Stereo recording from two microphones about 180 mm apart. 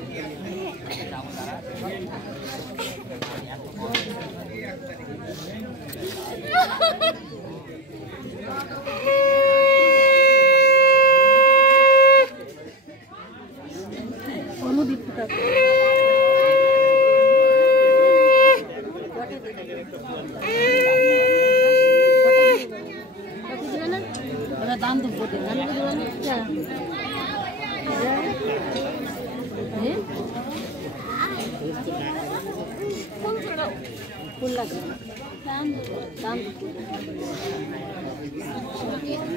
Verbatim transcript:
दाम तो बहुत है ना क्या है फुल लगा दाम दाम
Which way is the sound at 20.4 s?
60° left (ahead or behind).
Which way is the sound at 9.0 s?
45° left (ahead or behind).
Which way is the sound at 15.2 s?
55° left (ahead or behind).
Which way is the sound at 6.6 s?
20° left (ahead or behind).